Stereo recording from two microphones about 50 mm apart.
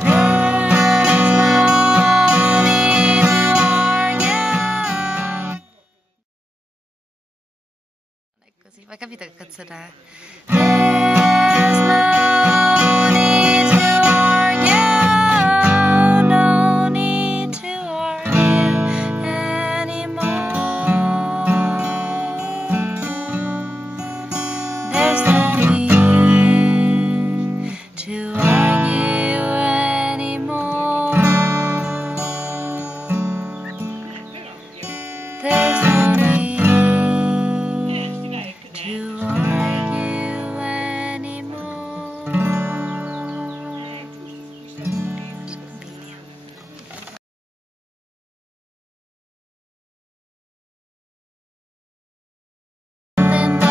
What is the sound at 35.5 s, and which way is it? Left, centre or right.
Music, right.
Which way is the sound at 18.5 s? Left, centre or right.
Right.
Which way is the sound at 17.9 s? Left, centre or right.
Centre.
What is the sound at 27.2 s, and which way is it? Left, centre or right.
Music, right.